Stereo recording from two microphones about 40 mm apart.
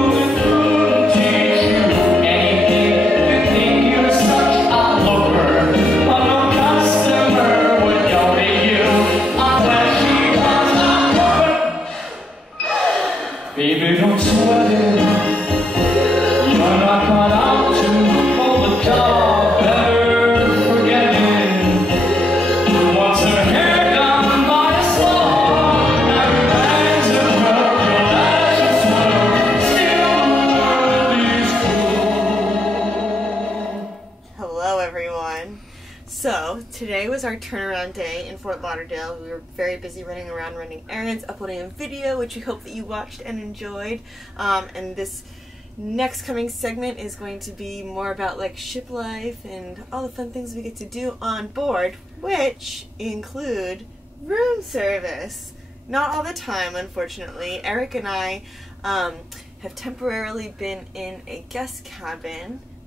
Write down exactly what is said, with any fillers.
Baby, don't sweat it. You're not cut out to hold the job. Better forget it. Once her hair done by a slaw, and her bangs are broke, your lashes swirl. Still, the world is cruel. Hello, everyone. So, today was our turnaround day in Fort Lauderdale. We were very busy running around, running errands, uploading a video, which we hope that you watched and enjoyed. Um, and this next coming segment is going to be more about like ship life and all the fun things we get to do on board, which include room service. Not all the time, unfortunately. Eric and I um, have temporarily been in a guest cabin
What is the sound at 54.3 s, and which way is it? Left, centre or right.
A woman's voice, centre.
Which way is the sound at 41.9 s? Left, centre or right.
Centre.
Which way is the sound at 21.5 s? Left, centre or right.
Left.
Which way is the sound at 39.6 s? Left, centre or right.
Centre.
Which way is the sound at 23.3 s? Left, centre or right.
Centre.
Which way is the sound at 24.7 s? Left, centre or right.
Centre.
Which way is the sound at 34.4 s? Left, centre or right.
Centre.